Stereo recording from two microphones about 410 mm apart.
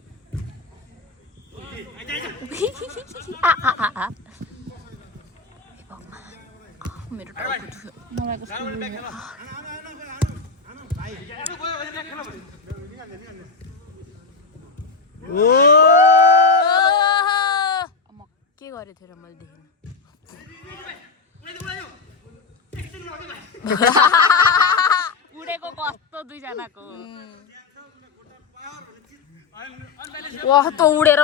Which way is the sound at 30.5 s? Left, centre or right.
Centre.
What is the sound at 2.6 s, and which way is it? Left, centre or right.
Speech, centre.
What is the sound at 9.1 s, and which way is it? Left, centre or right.
Speech, centre.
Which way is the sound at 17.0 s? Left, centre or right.
Centre.